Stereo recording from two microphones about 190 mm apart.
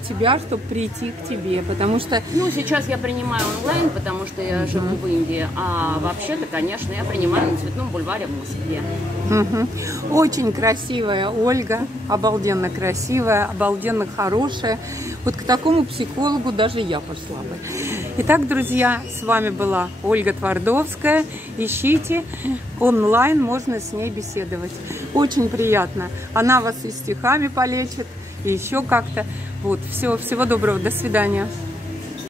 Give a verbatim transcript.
тебя, чтобы прийти к тебе, потому что... Ну, сейчас я принимаю онлайн, потому что я живу uh-huh. в Индии, а вообще-то, конечно, я принимаю на Цветном бульваре в Москве. Uh-huh. Очень красивая Ольга, обалденно красивая, обалденно хорошая. Вот к такому психологу даже я пошла бы. Итак, друзья, с вами была Ольга Твардовская. Ищите, онлайн можно с ней беседовать. Очень приятно. Она вас и стихами полечит, и еще как-то. Вот, все, всего доброго, до свидания.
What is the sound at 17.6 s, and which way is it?
A woman's voice, 15° right (ahead or behind).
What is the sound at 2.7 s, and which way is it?
Speech, 5° right (ahead or behind).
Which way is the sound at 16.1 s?
20° right (ahead or behind).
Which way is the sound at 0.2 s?
30° right (ahead or behind).